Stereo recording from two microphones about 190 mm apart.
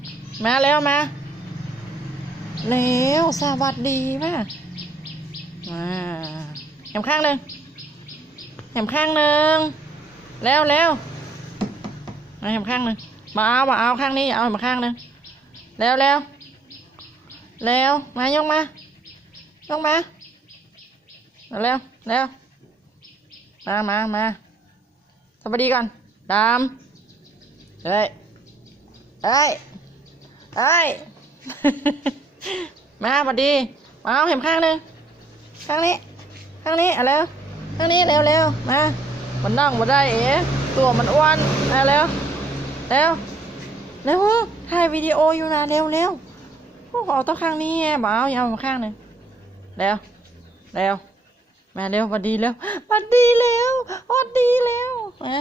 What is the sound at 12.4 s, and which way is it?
A woman's voice, 10° left (ahead or behind).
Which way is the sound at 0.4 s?
5° left (ahead or behind).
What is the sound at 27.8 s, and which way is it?
Speech, 10° left (ahead or behind).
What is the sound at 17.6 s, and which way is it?
A woman's voice, 10° left (ahead or behind).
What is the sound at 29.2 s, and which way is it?
Speech, 20° left (ahead or behind).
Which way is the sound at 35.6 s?
15° left (ahead or behind).